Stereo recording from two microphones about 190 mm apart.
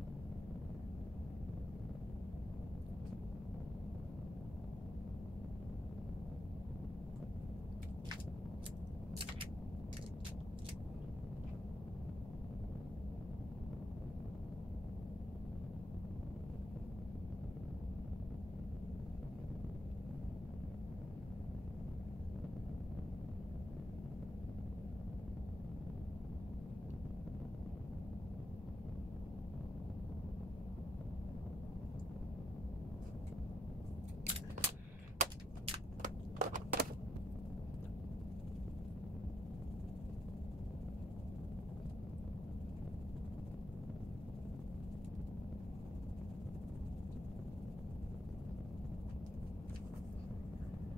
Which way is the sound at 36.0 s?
50° right (ahead or behind).